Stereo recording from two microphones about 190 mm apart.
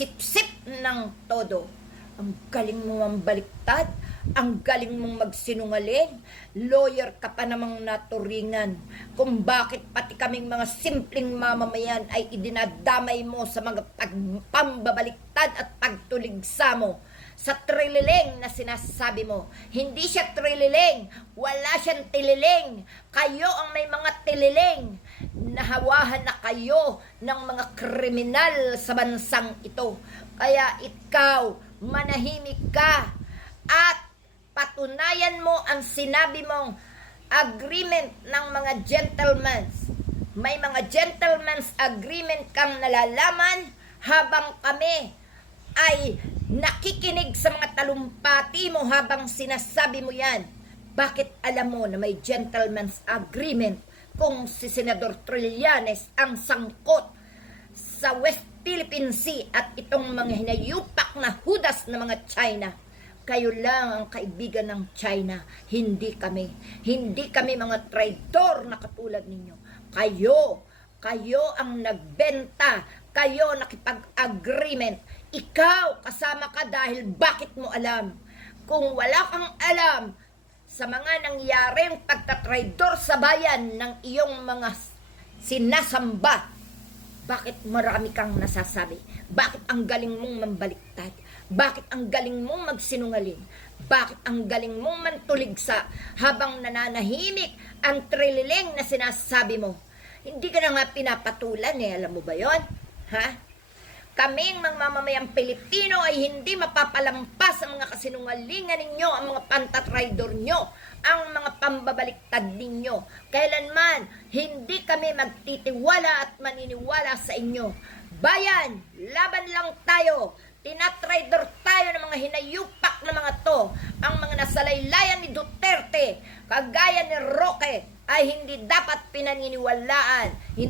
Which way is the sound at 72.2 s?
5° left (ahead or behind).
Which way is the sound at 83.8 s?
5° left (ahead or behind).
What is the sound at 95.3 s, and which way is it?
A woman's voice, 65° left (ahead or behind).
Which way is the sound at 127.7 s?
60° left (ahead or behind).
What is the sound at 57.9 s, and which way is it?
A woman's voice, 60° left (ahead or behind).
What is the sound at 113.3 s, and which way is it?
A woman's voice, 70° left (ahead or behind).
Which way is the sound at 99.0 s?
60° left (ahead or behind).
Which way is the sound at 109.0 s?
65° left (ahead or behind).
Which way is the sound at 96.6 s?
Centre (ahead or behind).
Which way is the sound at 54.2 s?
75° left (ahead or behind).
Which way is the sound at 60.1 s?
5° left (ahead or behind).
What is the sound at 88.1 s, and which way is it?
A woman's voice, 65° left (ahead or behind).